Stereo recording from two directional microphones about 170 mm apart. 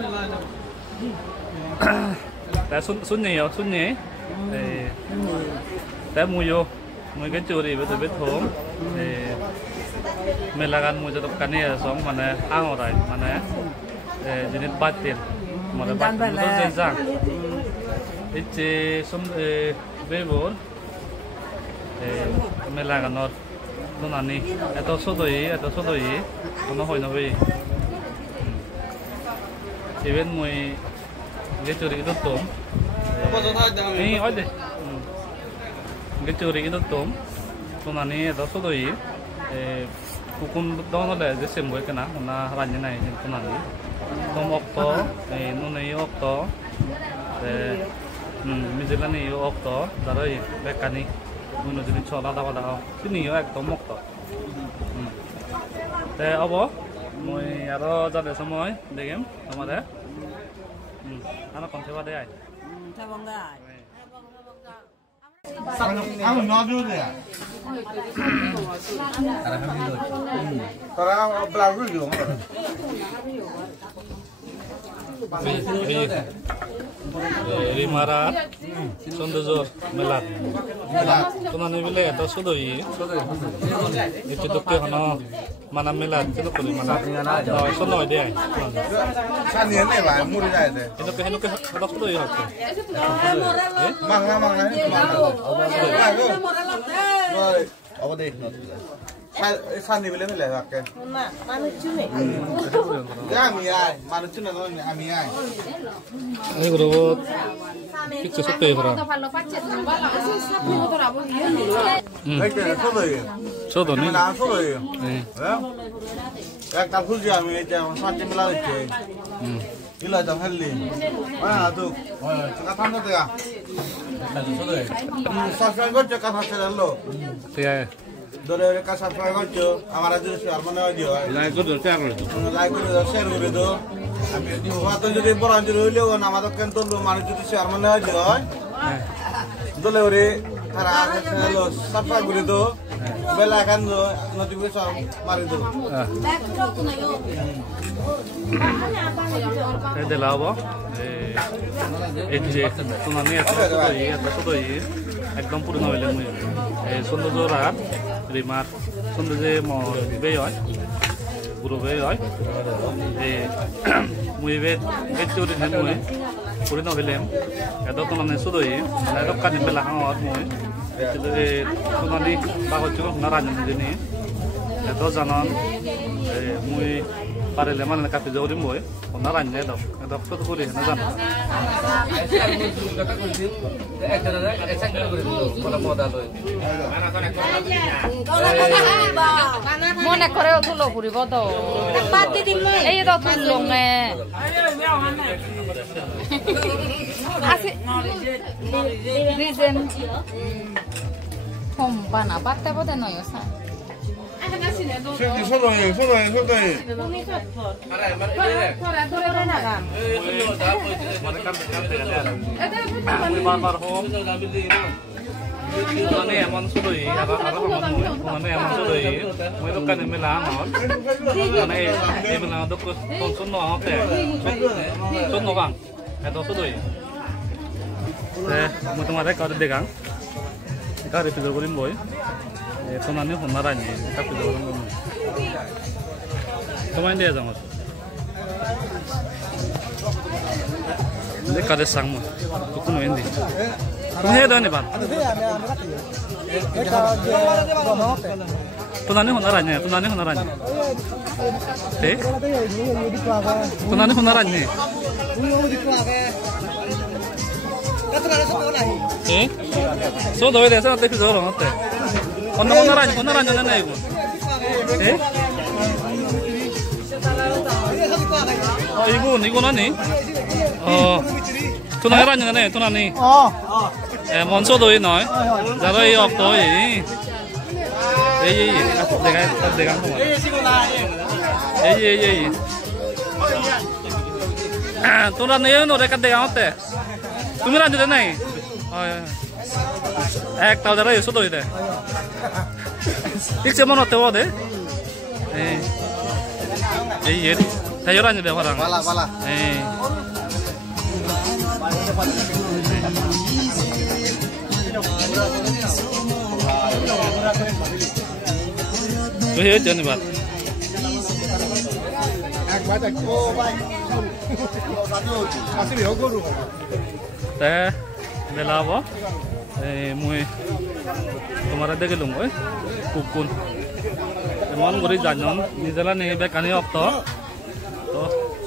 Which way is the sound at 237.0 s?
65° right (ahead or behind).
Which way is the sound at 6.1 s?
5° left (ahead or behind).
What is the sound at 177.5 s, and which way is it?
A man's voice, 10° left (ahead or behind).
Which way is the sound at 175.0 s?
15° left (ahead or behind).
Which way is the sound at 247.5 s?
45° left (ahead or behind).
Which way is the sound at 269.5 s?
Centre (ahead or behind).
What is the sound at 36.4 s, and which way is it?
Speech, centre (ahead or behind).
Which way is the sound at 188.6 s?
50° left (ahead or behind).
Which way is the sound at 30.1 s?
Centre (ahead or behind).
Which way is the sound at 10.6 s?
Centre (ahead or behind).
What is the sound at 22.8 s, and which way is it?
Speech, centre (ahead or behind).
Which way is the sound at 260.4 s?
35° left (ahead or behind).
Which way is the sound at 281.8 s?
5° left (ahead or behind).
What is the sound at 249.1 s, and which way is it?
Speech, 15° left (ahead or behind).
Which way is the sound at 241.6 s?
10° left (ahead or behind).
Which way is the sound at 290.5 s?
10° left (ahead or behind).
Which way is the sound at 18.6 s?
Centre (ahead or behind).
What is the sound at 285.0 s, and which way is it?
A man's voice, 10° left (ahead or behind).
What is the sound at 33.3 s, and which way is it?
Speech, 70° left (ahead or behind).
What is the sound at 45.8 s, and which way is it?
Speech, centre (ahead or behind).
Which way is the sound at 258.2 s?
75° left (ahead or behind).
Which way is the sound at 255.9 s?
80° left.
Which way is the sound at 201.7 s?
25° left (ahead or behind).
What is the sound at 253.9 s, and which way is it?
Speech, 20° left (ahead or behind).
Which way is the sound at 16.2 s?
10° left (ahead or behind).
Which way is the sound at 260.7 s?
20° left (ahead or behind).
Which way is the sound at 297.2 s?
5° left (ahead or behind).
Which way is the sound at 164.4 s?
10° left (ahead or behind).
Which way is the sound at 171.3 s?
10° left (ahead or behind).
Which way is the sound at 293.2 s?
20° left (ahead or behind).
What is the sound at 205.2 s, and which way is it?
Speech, 65° left (ahead or behind).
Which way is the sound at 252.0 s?
15° left (ahead or behind).